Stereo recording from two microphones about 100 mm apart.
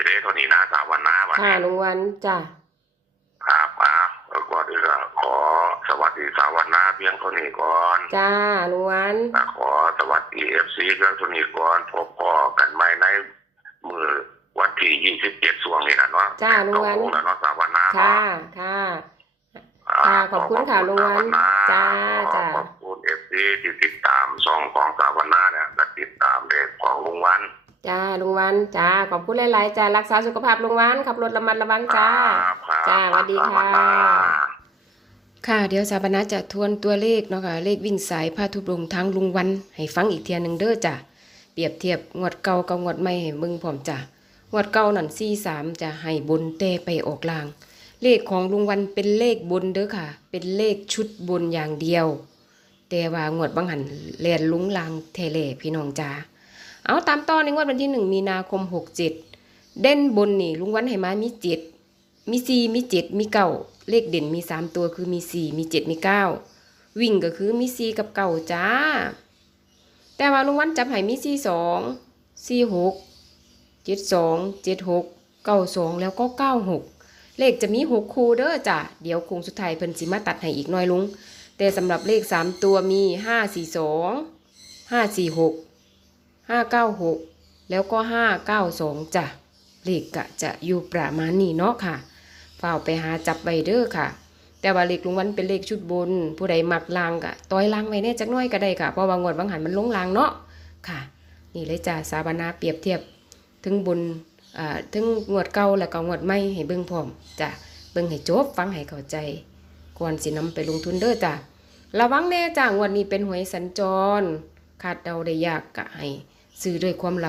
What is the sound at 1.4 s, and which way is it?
Speech, 30° right (ahead or behind).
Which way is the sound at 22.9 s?
15° right (ahead or behind).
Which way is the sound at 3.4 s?
15° right (ahead or behind).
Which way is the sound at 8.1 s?
25° right (ahead or behind).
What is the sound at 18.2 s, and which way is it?
Speech, 40° right (ahead or behind).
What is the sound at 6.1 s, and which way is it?
Speech, 5° right (ahead or behind).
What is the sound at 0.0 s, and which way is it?
Speech, 15° right (ahead or behind).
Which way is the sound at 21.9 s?
35° right (ahead or behind).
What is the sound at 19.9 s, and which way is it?
Speech, 20° right (ahead or behind).